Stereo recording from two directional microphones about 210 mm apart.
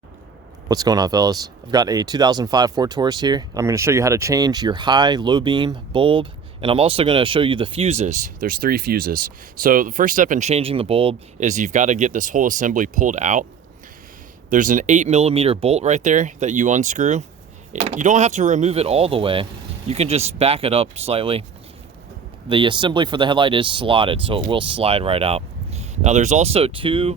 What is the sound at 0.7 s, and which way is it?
Speech, 20° right (ahead or behind).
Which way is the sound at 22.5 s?
25° right (ahead or behind).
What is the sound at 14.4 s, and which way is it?
Speech, 40° right (ahead or behind).